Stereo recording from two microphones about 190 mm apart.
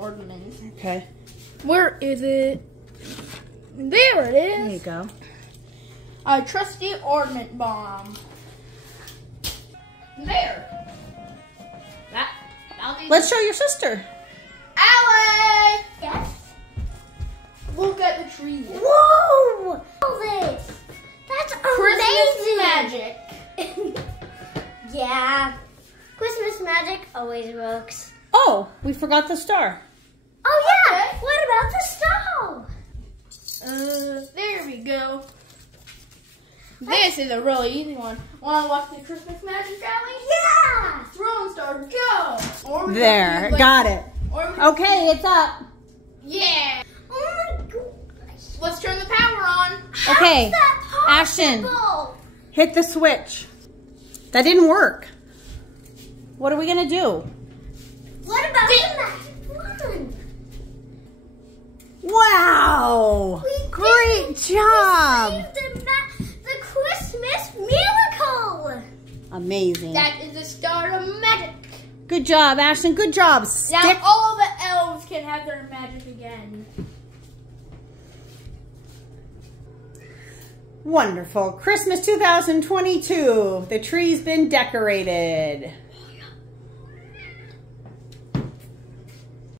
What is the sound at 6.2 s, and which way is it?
A woman's voice, 20° right (ahead or behind).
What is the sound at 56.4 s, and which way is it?
A man's voice, 10° right (ahead or behind).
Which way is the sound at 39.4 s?
15° right (ahead or behind).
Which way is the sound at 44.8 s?
20° left (ahead or behind).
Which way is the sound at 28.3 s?
25° right (ahead or behind).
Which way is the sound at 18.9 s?
10° right (ahead or behind).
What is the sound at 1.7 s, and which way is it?
Speech, 50° right (ahead or behind).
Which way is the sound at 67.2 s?
10° right (ahead or behind).